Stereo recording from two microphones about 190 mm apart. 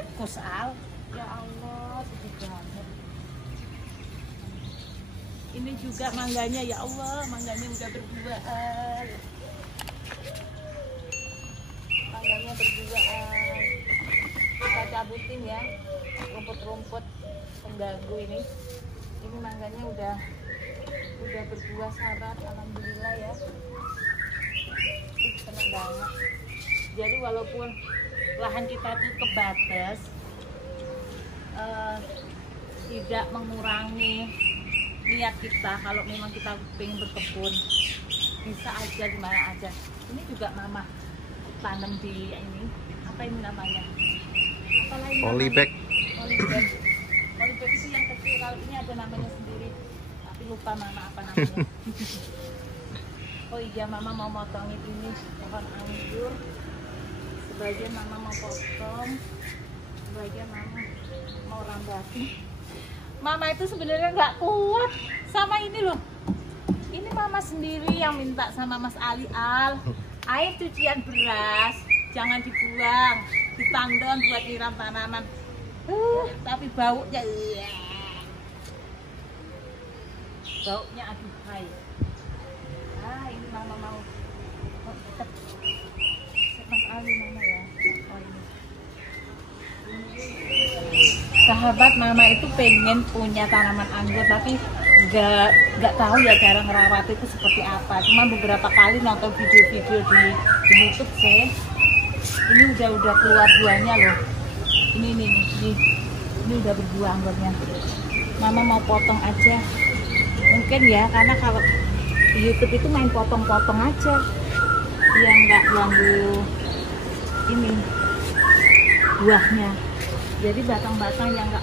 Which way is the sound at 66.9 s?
15° left (ahead or behind).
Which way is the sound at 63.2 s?
5° left (ahead or behind).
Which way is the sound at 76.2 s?
5° left (ahead or behind).